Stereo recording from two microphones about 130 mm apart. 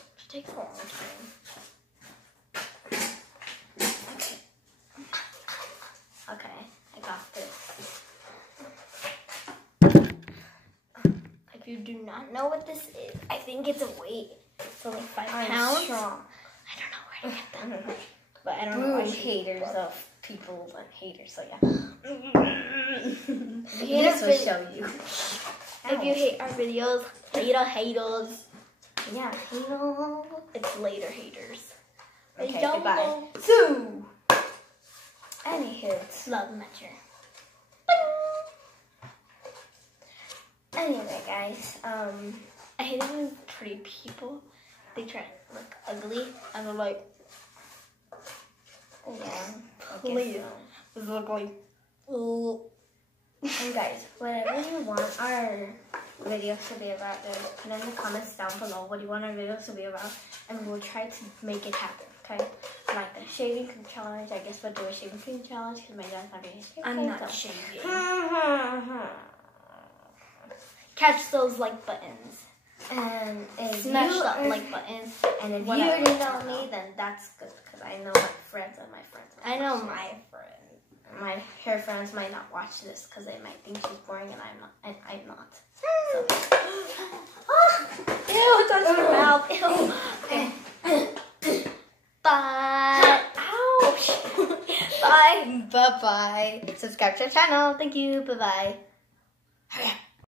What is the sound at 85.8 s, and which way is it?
Speech, 5° right (ahead or behind).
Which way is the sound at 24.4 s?
20° left (ahead or behind).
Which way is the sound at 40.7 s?
20° left (ahead or behind).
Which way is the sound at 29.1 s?
20° left (ahead or behind).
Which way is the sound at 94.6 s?
15° right (ahead or behind).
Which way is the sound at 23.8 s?
5° right (ahead or behind).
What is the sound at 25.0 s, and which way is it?
A woman's voice, centre (ahead or behind).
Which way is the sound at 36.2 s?
10° right (ahead or behind).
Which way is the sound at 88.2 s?
20° right (ahead or behind).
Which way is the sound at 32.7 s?
20° left (ahead or behind).